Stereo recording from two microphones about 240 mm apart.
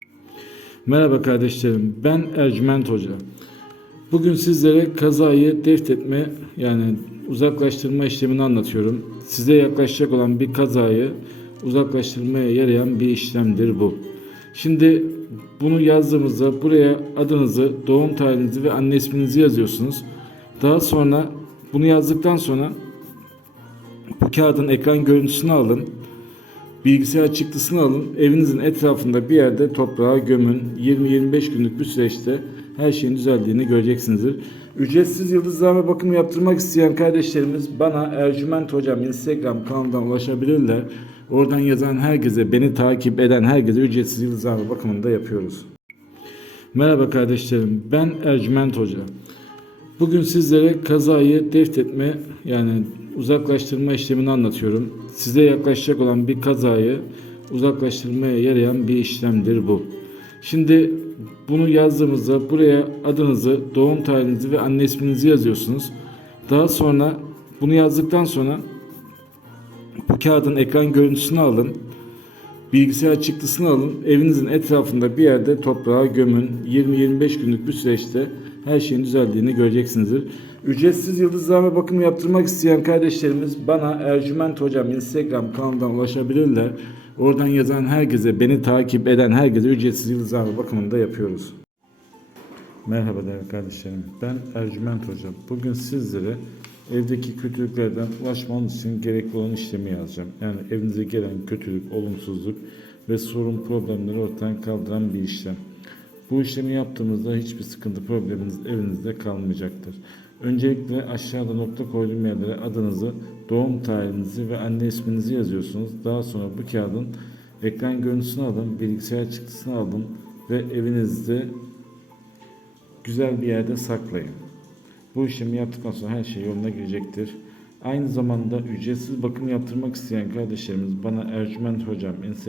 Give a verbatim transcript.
Merhaba kardeşlerim, ben Ercüment Hoca. Bugün sizlere kazayı deftetme, yani uzaklaştırma işlemini anlatıyorum. Size yaklaşacak olan bir kazayı uzaklaştırmaya yarayan bir işlemdir bu. Şimdi bunu yazdığımızda buraya adınızı, doğum tarihinizi ve anne isminizi yazıyorsunuz. Daha sonra bunu yazdıktan sonra bu kağıdın ekran görüntüsünü alın. Bilgisayar çıktısını alın, evinizin etrafında bir yerde toprağa gömün. yirmi yirmi beş günlük bir süreçte her şeyin düzeldiğini göreceksinizdir. Ücretsiz yıldızlama bakımı yaptırmak isteyen kardeşlerimiz bana Ercüment Hocam Instagram kanalından ulaşabilirler. Oradan yazan herkese, beni takip eden herkese ücretsiz yıldızlama bakımını da yapıyoruz. Merhaba kardeşlerim, ben Ercüment Hoca. Bugün sizlere kazayı deftetme, yani uzaklaştırma işlemini anlatıyorum. Size yaklaşacak olan bir kazayı uzaklaştırmaya yarayan bir işlemdir bu. Şimdi bunu yazdığımızda buraya adınızı, doğum tarihinizi ve anne isminizi yazıyorsunuz. Daha sonra bunu yazdıktan sonra bu kağıdın ekran görüntüsünü alın. Bilgisayar çıktısını alın, evinizin etrafında bir yerde toprağa gömün. yirmi yirmi beş günlük bir süreçte her şeyin düzeldiğini göreceksinizdir. Ücretsiz yıldızlama bakımı yaptırmak isteyen kardeşlerimiz bana Ercüment Hocam Instagram kanalından ulaşabilirler. Oradan yazan herkese, beni takip eden herkese ücretsiz yıldızlama bakımını da yapıyoruz. Merhaba değerli kardeşlerim, ben Ercüment Hocam. Bugün sizlere evdeki kötülüklerden ulaşmanız için gerekli olan işlemi yazacağım. Yani evinize gelen kötülük, olumsuzluk ve sorun, problemleri ortadan kaldıran bir işlem. Bu işlemi yaptığımızda hiçbir sıkıntı, probleminiz evinizde kalmayacaktır. Öncelikle aşağıda nokta koyduğum yerlere adınızı, doğum tarihinizi ve anne isminizi yazıyorsunuz. Daha sonra bu kağıdın ekran görüntüsünü alın, bilgisayar çıktısını alın ve evinizde güzel bir yerde saklayın. Bu işlemi yaptıktan sonra her şey yoluna girecektir. Aynı zamanda ücretsiz bakım yaptırmak isteyen kardeşlerimiz bana Ercüment Hocam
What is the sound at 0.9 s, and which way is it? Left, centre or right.
A man's voice, left.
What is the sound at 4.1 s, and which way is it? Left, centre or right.
A man's voice, left.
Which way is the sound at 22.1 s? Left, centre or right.
Left.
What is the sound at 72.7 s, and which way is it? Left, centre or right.
A man's voice, left.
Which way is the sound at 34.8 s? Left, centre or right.
Centre.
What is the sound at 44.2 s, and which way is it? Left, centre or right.
Speech, centre.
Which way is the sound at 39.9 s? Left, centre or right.
Left.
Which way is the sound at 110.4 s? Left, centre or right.
Centre.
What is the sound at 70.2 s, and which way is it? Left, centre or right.
A man's voice, left.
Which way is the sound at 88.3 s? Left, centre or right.
Left.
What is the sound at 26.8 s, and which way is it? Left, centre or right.
A man's voice, left.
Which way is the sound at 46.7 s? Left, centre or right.
Left.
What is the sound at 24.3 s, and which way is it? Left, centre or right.
A man's voice, left.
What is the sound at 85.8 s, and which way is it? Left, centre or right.
A man's voice, left.